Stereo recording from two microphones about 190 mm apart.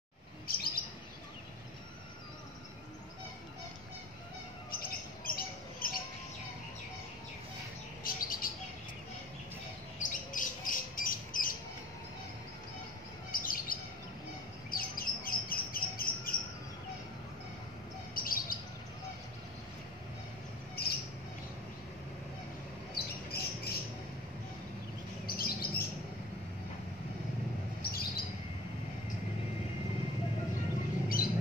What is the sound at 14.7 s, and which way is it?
Bird, 50° left (ahead or behind).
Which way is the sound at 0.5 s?
55° left (ahead or behind).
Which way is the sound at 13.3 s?
50° left (ahead or behind).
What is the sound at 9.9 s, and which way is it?
Bird, 45° left (ahead or behind).